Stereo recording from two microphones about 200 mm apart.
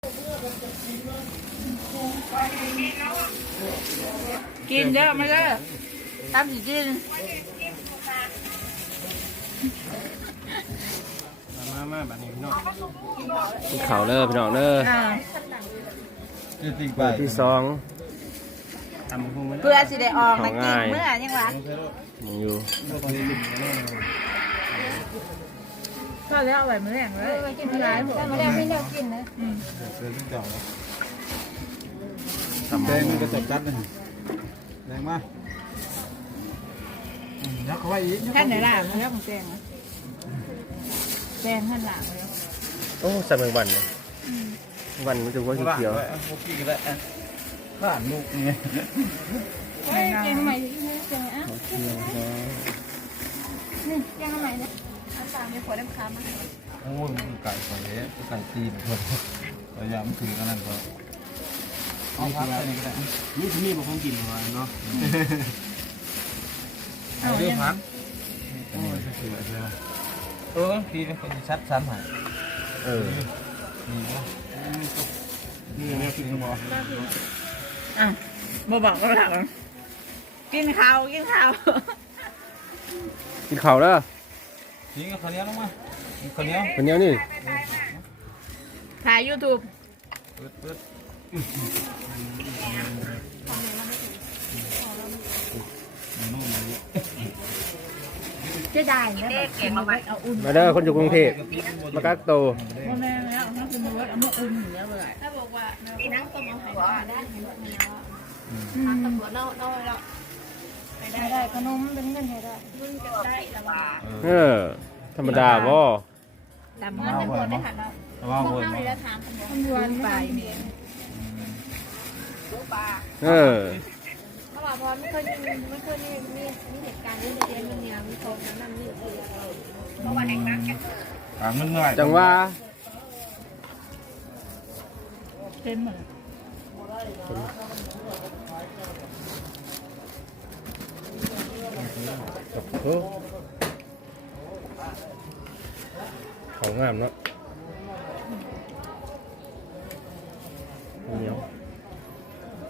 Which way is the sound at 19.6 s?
15° right (ahead or behind).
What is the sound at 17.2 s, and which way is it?
A man's voice, 15° right (ahead or behind).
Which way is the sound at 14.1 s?
Centre (ahead or behind).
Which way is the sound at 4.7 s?
35° right (ahead or behind).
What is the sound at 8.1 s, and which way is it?
Music, 40° left (ahead or behind).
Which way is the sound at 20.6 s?
Centre (ahead or behind).